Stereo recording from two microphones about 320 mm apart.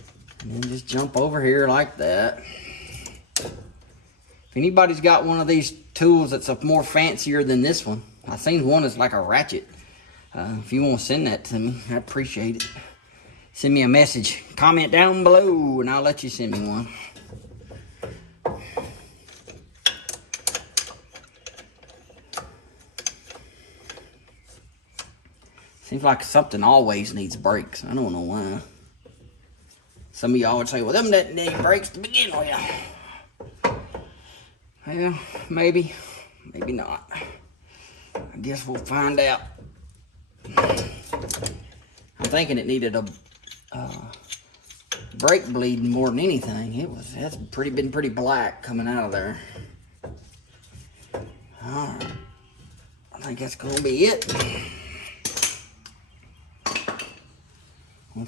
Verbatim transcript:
And just jump over here like that. If anybody's got one of these tools that's a more fancier than this one, I seen one that's like a ratchet. Uh, if you want to send that to me, I appreciate it. Send me a message. Comment down below and I'll let you send me one. Seems like something always needs brakes. I don't know why. Some of y'all would say, well, them didn't need brakes to begin with. Well, maybe, maybe not. I guess we'll find out. I'm thinking it needed a uh, brake bleed more than anything. It was, that's pretty, been pretty black coming out of there. All right, I think that's gonna be it.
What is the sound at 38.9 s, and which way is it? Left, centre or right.
Speech, left.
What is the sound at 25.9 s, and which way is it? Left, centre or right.
Speech, left.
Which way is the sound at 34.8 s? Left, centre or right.
Left.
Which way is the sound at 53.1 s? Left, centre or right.
Left.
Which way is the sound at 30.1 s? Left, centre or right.
Left.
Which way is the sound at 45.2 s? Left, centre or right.
Left.